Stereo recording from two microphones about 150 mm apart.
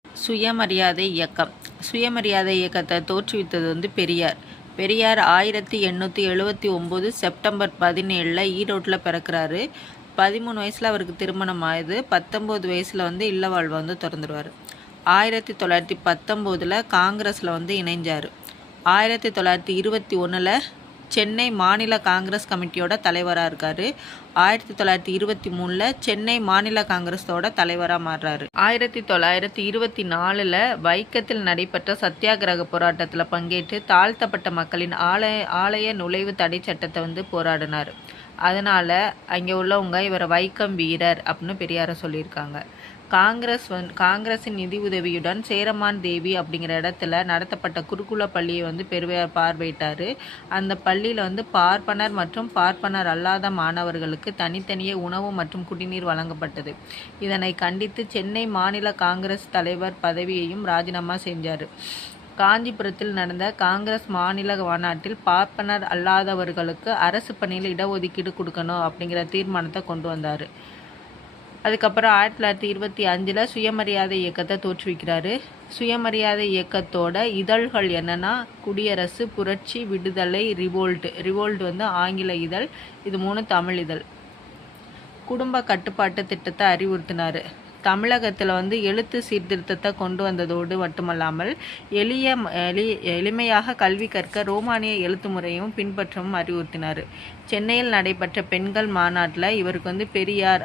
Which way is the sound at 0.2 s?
10° right (ahead or behind).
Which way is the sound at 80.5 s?
5° left (ahead or behind).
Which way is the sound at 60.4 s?
10° left (ahead or behind).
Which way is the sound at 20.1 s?
Centre (ahead or behind).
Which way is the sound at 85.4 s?
5° left (ahead or behind).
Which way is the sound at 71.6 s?
5° left (ahead or behind).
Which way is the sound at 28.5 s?
5° left (ahead or behind).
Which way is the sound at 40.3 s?
Centre (ahead or behind).